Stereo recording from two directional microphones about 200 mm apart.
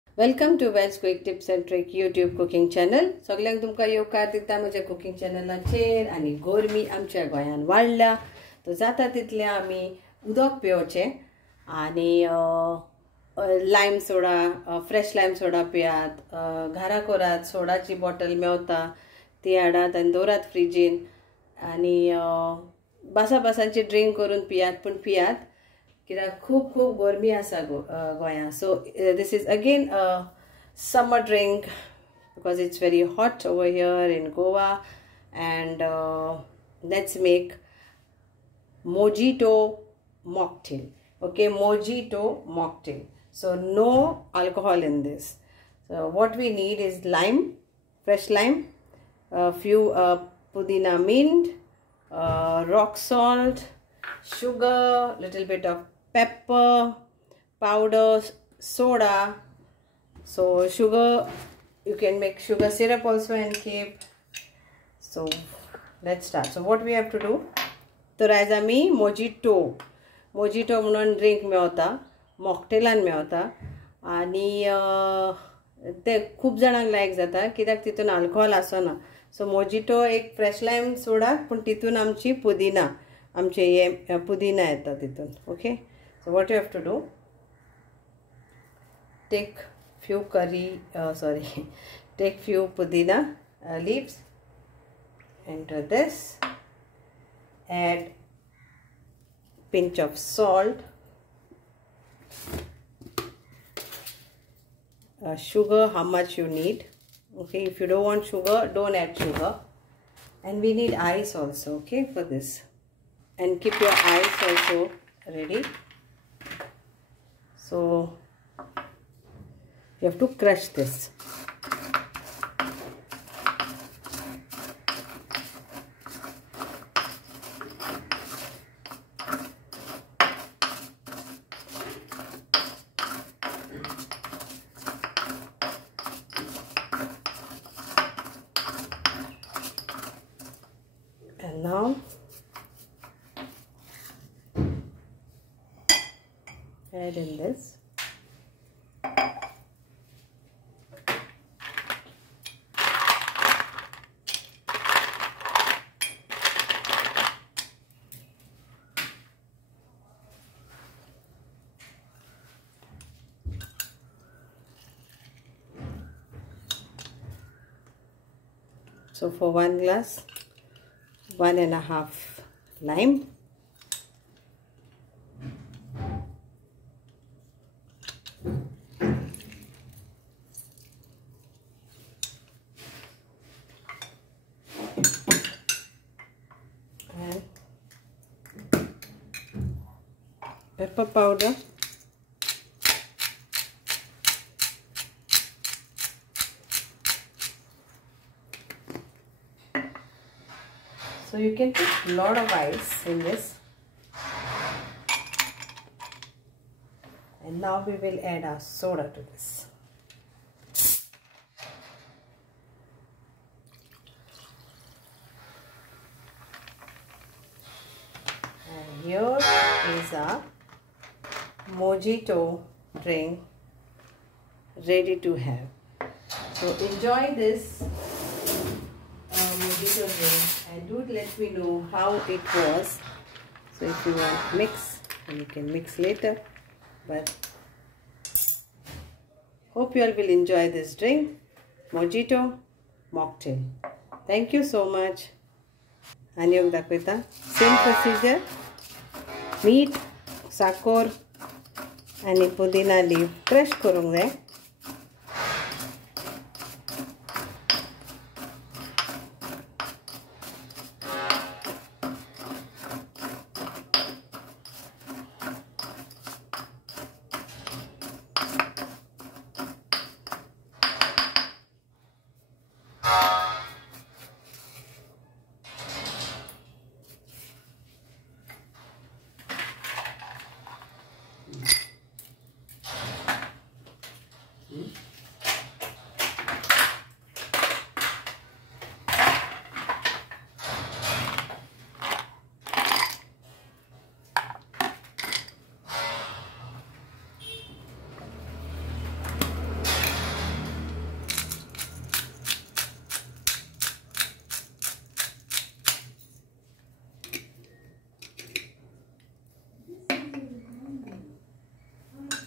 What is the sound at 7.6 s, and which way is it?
A woman's voice, 35° left (ahead or behind).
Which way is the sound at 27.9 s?
40° left (ahead or behind).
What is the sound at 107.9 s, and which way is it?
Speech, 30° left (ahead or behind).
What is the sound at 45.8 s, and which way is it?
Speech, 25° left (ahead or behind).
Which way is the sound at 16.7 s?
30° left (ahead or behind).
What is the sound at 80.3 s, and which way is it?
A woman's voice, 25° left (ahead or behind).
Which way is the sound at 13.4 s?
35° left (ahead or behind).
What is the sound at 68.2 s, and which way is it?
A woman's voice, 35° left (ahead or behind).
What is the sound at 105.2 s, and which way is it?
Speech, 35° left (ahead or behind).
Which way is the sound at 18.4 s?
35° left (ahead or behind).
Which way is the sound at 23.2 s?
35° left (ahead or behind).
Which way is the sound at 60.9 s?
40° left (ahead or behind).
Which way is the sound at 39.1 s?
35° left (ahead or behind).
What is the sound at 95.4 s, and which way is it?
Speech, 20° left (ahead or behind).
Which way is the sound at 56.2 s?
35° left (ahead or behind).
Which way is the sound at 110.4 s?
15° left (ahead or behind).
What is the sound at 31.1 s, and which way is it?
Speech, 30° left (ahead or behind).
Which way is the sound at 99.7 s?
30° left (ahead or behind).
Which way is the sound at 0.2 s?
35° left (ahead or behind).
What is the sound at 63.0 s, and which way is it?
Speech, 15° left (ahead or behind).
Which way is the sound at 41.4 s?
25° left (ahead or behind).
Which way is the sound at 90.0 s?
20° left (ahead or behind).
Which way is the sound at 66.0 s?
20° left (ahead or behind).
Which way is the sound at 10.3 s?
30° left (ahead or behind).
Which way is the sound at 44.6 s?
35° left (ahead or behind).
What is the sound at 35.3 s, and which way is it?
Speech, 40° left (ahead or behind).